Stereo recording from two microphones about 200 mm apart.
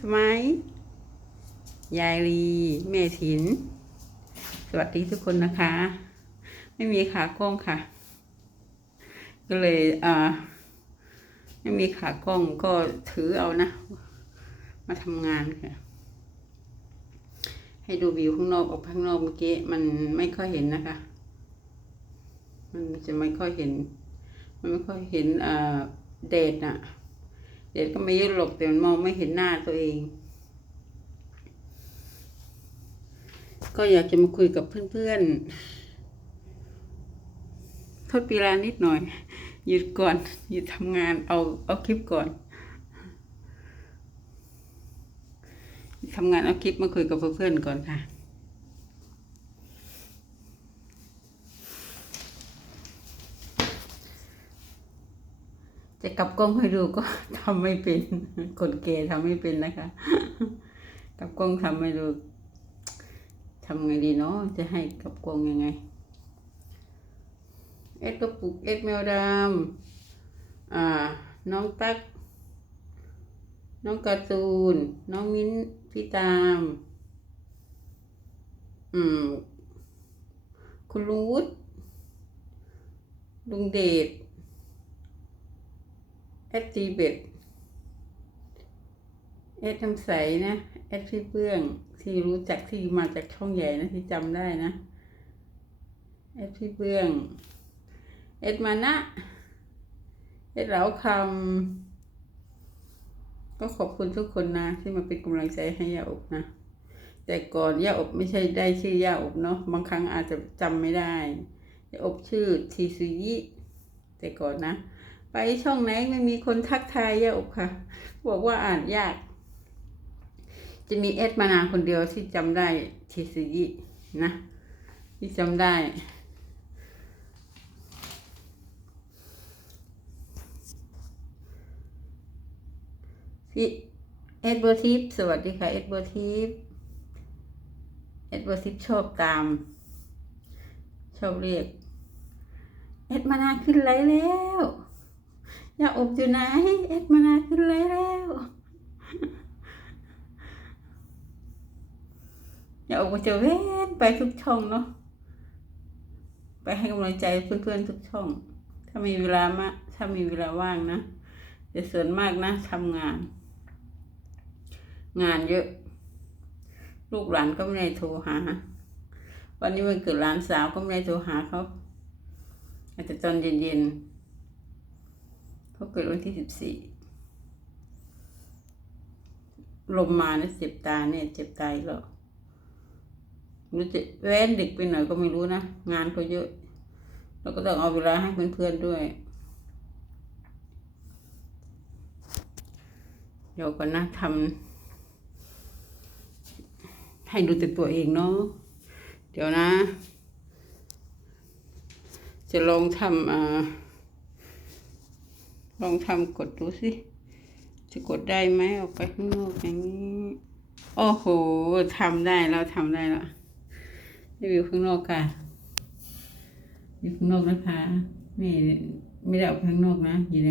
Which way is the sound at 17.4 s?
15° right (ahead or behind).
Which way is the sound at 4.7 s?
10° right (ahead or behind).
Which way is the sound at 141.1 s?
15° right (ahead or behind).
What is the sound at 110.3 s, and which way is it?
Speech, 20° right (ahead or behind).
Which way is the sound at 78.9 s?
20° right (ahead or behind).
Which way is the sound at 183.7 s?
15° right (ahead or behind).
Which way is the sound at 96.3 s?
20° right (ahead or behind).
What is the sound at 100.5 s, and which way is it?
A woman's voice, 20° right (ahead or behind).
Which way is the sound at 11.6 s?
10° right (ahead or behind).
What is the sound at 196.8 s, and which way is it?
Speech, 10° right (ahead or behind).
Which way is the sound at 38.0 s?
10° right (ahead or behind).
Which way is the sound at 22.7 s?
15° right (ahead or behind).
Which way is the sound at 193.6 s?
10° right (ahead or behind).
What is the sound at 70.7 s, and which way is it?
Speech, 15° right (ahead or behind).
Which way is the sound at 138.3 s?
15° right (ahead or behind).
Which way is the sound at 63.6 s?
15° right (ahead or behind).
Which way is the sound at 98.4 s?
20° right (ahead or behind).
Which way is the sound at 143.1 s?
15° right (ahead or behind).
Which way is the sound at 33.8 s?
Centre (ahead or behind).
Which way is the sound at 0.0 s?
15° right (ahead or behind).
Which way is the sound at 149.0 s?
5° right (ahead or behind).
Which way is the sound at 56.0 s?
15° right (ahead or behind).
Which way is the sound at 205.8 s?
Centre (ahead or behind).